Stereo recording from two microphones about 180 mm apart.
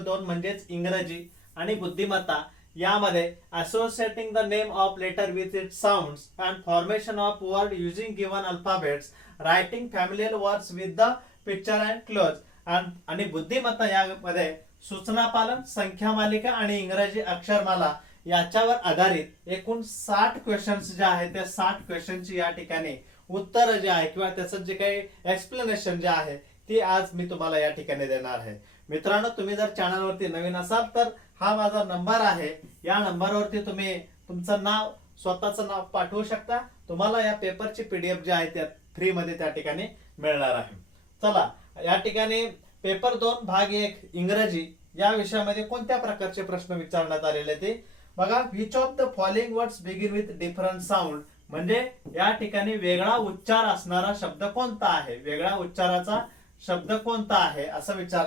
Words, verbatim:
दोन म्हणजेच इंग्रजी आणि बुद्धिमत्ता यामध्ये associating the name of letter with its sounds and formation of word using given alphabets, writing familiar words with the picture and clause. आणि बुद्धिमत्ता यामध्ये सूचना पालन, संख्या मालिका आणि इंग्रजी अक्षरमाला याच्यावर आधारित एकूण साठ क्वेश्चन्स जे आहेत त्या साठ क्वेश्चनची या ठिकाणी उत्तर जे आहे किंवा त्याचं जे काही एक्सप्लेनेशन जे आहे ती आज मी तुम्हाला या ठिकाणी देणार आहे. मित्रांनो, तुम्ही जर चॅनलवरती नवीन असाल तर हा माझा नंबर आहे. या नंबरवरती तुम्ही तुमचं नाव, स्वतःचं नाव पाठवू शकता. तुम्हाला या पेपरची पीडीएफ जी आहे त्या फ्री मध्ये त्या ठिकाणी मिळणार आहे. चला, या ठिकाणी पेपर दोन भाग एक इंग्रजी या विषयामध्ये कोणत्या प्रकारचे प्रश्न विचारण्यात आलेले ते बघा. Which of the following words begin with different sound, म्हणजे या ठिकाणी वेगळा उच्चार असणारा शब्द कोणता आहे, वेगळ्या उच्चाराचा शब्द कोणता आहे असं विचार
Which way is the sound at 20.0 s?
10° right (ahead or behind).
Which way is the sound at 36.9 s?
20° right (ahead or behind).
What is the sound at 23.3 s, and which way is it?
Speech, 25° right (ahead or behind).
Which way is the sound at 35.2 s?
25° right (ahead or behind).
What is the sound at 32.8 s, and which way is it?
Speech, 10° right (ahead or behind).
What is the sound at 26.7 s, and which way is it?
Speech, 25° right (ahead or behind).